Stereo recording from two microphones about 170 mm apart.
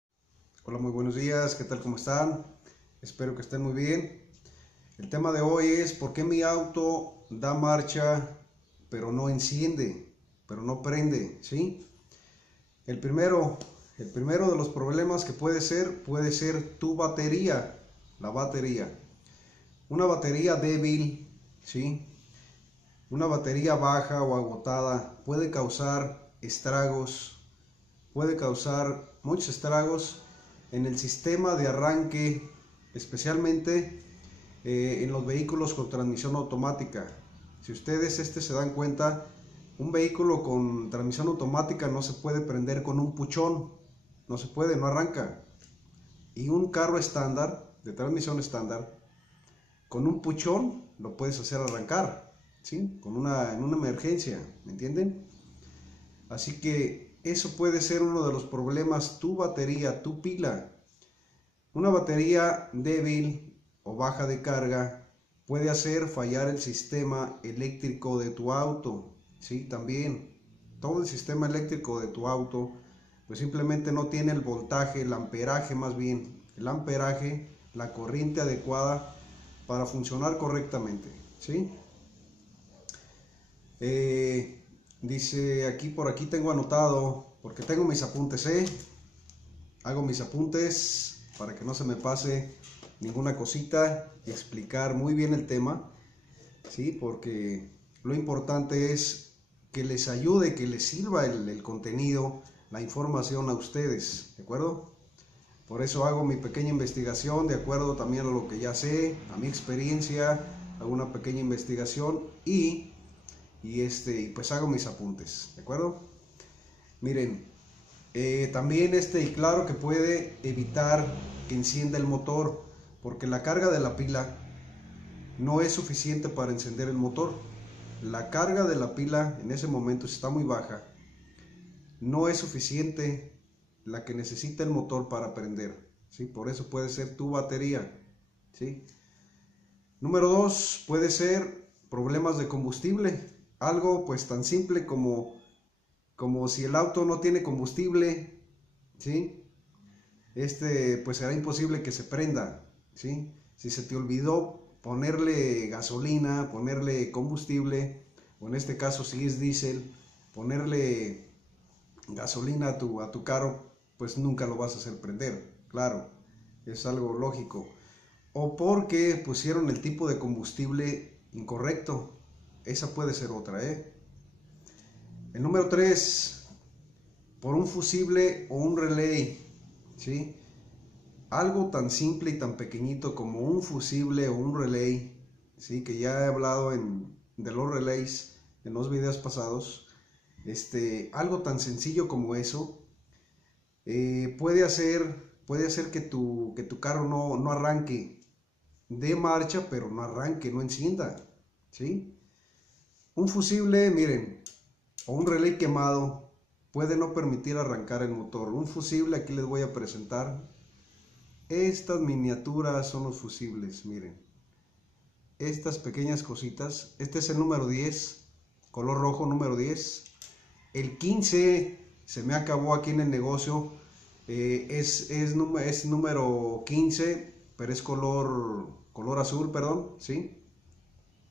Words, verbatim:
Hola, muy buenos días, ¿qué tal? ¿Cómo están? Espero que estén muy bien. El tema de hoy es ¿por qué mi auto da marcha pero no enciende, pero no prende? ¿Sí? El primero, el primero de los problemas que puede ser, puede ser tu batería, la batería. Una batería débil, ¿sí? Una batería baja o agotada puede causar estragos, puede causar muchos estragos en el sistema de arranque, especialmente eh, en los vehículos con transmisión automática. Si ustedes este se dan cuenta, un vehículo con transmisión automática no se puede prender con un puchón, no se puede, no arranca. Y un carro estándar, de transmisión estándar, con un puchón lo puedes hacer arrancar, ¿sí? Con una, en una emergencia, ¿me entienden? Así que eso puede ser uno de los problemas, tu batería, tu pila. Una batería débil o baja de carga puede hacer fallar el sistema eléctrico de tu auto, ¿sí? También, todo el sistema eléctrico de tu auto, pues simplemente no tiene el voltaje, el amperaje más bien, el amperaje, la corriente adecuada para funcionar correctamente, ¿sí? Eh... Dice aquí, por aquí tengo anotado, porque tengo mis apuntes, ¿eh? Hago mis apuntes para que no se me pase ninguna cosita y explicar muy bien el tema, ¿sí? Porque lo importante es que les ayude, que les sirva el, el contenido, la información a ustedes, ¿de acuerdo? Por eso hago mi pequeña investigación, de acuerdo también a lo que ya sé, a mi experiencia, hago una pequeña investigación y... Y este, pues hago mis apuntes, ¿de acuerdo? Miren, eh, también este, y claro que puede evitar que encienda el motor, porque la carga de la pila no es suficiente para encender el motor. La carga de la pila en ese momento, si está muy baja, no es suficiente la que necesita el motor para prender, ¿sí? Por eso puede ser tu batería, ¿sí? Número dos, puede ser problemas de combustible. Algo pues tan simple como, como si el auto no tiene combustible, ¿sí? Este pues será imposible que se prenda, ¿sí? Si se te olvidó ponerle gasolina, ponerle combustible, o en este caso si es diésel, ponerle gasolina a tu, a tu carro, pues nunca lo vas a hacer prender, claro, es algo lógico. O porque pusieron el tipo de combustible incorrecto. Esa puede ser otra, ¿eh? El número tres, por un fusible o un relay, ¿sí? Algo tan simple y tan pequeñito como un fusible o un relay, ¿sí? Que ya he hablado en, de los relays en los videos pasados. Este, algo tan sencillo como eso eh, puede hacer, puede hacer que, tu, que tu carro no, no arranque, dé marcha, pero no arranque, no encienda, ¿sí? Un fusible, miren, o un relay quemado puede no permitir arrancar el motor. Un fusible, aquí les voy a presentar. Estas miniaturas son los fusibles, miren. Estas pequeñas cositas. Este es el número diez, color rojo, número diez. El quince se me acabó aquí en el negocio. Eh, es, es, es número quince, pero es color, color azul, perdón, ¿sí?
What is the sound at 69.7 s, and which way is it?
A man's voice, 10° left (ahead or behind).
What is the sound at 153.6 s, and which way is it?
A man's voice, 10° left (ahead or behind).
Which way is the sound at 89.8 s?
15° left (ahead or behind).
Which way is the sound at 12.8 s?
10° left (ahead or behind).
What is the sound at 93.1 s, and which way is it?
Speech, 10° left (ahead or behind).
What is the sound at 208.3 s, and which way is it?
Speech, 10° left (ahead or behind).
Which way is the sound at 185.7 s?
10° left (ahead or behind).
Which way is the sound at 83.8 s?
10° left (ahead or behind).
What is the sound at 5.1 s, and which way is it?
Speech, 15° left (ahead or behind).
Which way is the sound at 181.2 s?
10° left (ahead or behind).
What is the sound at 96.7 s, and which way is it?
Speech, 15° left (ahead or behind).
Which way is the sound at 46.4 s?
10° left (ahead or behind).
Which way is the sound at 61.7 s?
10° left (ahead or behind).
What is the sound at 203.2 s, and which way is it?
Speech, 15° left (ahead or behind).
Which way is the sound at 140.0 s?
10° left (ahead or behind).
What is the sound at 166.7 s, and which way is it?
A man's voice, 15° left (ahead or behind).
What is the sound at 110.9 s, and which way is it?
Speech, 10° left (ahead or behind).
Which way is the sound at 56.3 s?
15° left (ahead or behind).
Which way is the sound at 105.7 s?
10° left (ahead or behind).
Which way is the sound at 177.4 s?
15° left (ahead or behind).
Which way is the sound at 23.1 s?
10° left (ahead or behind).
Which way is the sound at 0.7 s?
10° left (ahead or behind).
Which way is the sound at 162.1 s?
10° left (ahead or behind).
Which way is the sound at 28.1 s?
15° left (ahead or behind).